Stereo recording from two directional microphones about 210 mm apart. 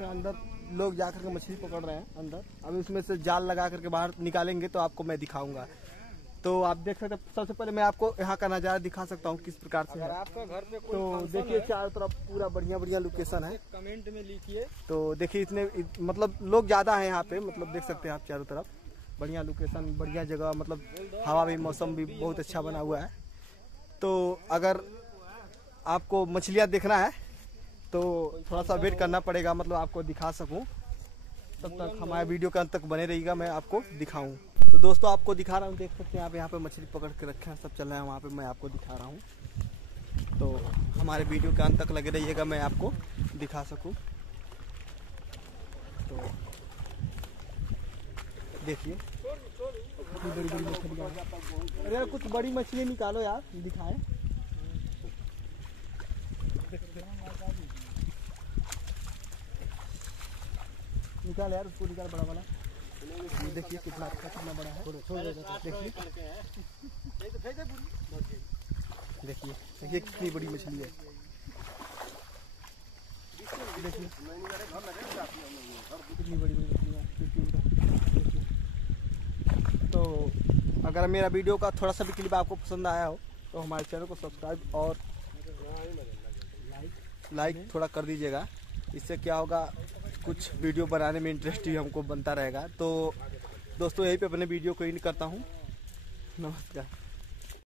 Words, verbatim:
अंदर लोग जा करके मछली पकड़ रहे हैं अंदर। अभी उसमें से जाल लगा करके बाहर निकालेंगे तो आपको मैं दिखाऊंगा। तो आप देख सकते हैं, सबसे पहले मैं आपको यहाँ का नज़ारा दिखा सकता हूँ किस प्रकार से है। आपका घर पे कोई तो देखिए चारों तरफ पूरा बढ़िया बढ़िया लोकेशन है। कमेंट में लिखिए। तो देखिए इतने मतलब लोग ज्यादा है यहाँ पे, मतलब देख सकते हैं आप चारों तरफ बढ़िया लोकेशन, बढ़िया जगह, मतलब हवा भी, मौसम भी बहुत अच्छा बना हुआ है। तो अगर आपको मछलियाँ देखना है तो थोड़ा सा वेट करना पड़ेगा, मतलब आपको दिखा सकूं। तब तक हमारे वीडियो के अंत तक बने रहिएगा, मैं आपको दिखाऊं। तो दोस्तों आपको दिखा रहा हूं, देख सकते हैं आप यहाँ पे मछली पकड़ के रखे हैं, सब चल रहा है वहाँ पे, मैं आपको दिखा रहा हूँ। तो हमारे वीडियो के अंत तक लगे रहिएगा, मैं आपको दिखा सकूँ। तो देखिए बड़ी बड़ी मछलियाँ, अरे कुछ बड़ी मछली निकालो यार, दिखाएं। निकाल यार उसको, निकाल बड़ा वाला। ये देखिए कितना अच्छा, कितना बड़ा है। देखिए देखिए देखिए कितनी बड़ी मछली है। देखिए कितनी बड़ी बड़ी मछली है। तो अगर मेरा वीडियो का थोड़ा सा भी क्लिप आपको पसंद आया हो तो हमारे चैनल को सब्सक्राइब और लाइक थोड़ा कर दीजिएगा। इससे क्या होगा, कुछ वीडियो बनाने में इंटरेस्ट भी हमको बनता रहेगा। तो दोस्तों यहीं पे अपने वीडियो को एंड करता हूँ। नमस्कार।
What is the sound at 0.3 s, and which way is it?
Speech, 10° right (ahead or behind).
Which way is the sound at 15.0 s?
5° right (ahead or behind).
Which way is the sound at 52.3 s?
15° right (ahead or behind).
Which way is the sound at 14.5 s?
15° right (ahead or behind).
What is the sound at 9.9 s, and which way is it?
Speech, 10° left (ahead or behind).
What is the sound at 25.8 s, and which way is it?
Speech, centre (ahead or behind).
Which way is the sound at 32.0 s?
Centre (ahead or behind).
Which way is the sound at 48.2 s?
5° right (ahead or behind).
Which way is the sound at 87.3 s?
5° right (ahead or behind).